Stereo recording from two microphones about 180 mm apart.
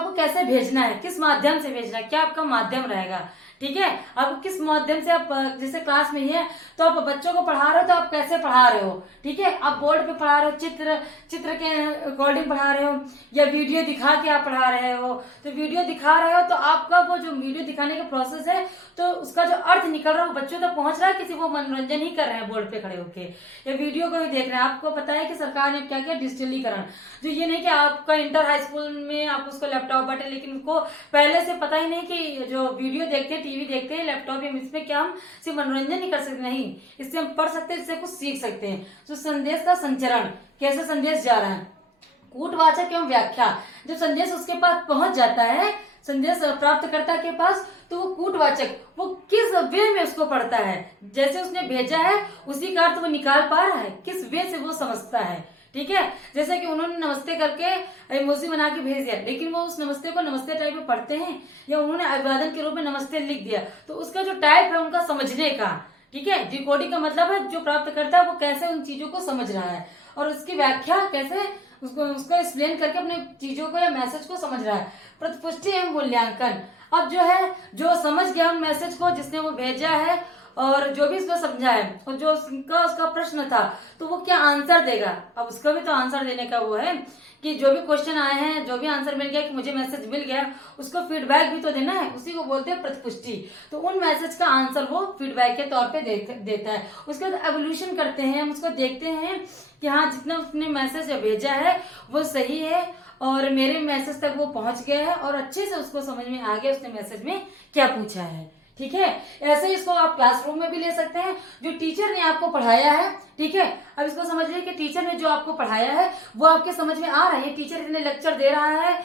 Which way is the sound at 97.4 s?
15° left (ahead or behind).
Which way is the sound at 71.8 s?
20° left (ahead or behind).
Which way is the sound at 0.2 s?
15° left (ahead or behind).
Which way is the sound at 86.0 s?
Centre (ahead or behind).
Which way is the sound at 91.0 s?
10° left (ahead or behind).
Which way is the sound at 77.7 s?
20° left (ahead or behind).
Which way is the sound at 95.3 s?
10° left (ahead or behind).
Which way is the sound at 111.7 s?
20° right (ahead or behind).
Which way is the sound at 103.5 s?
15° left (ahead or behind).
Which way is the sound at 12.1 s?
15° left (ahead or behind).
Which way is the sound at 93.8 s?
15° left (ahead or behind).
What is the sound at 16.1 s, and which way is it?
A woman's voice, 10° left (ahead or behind).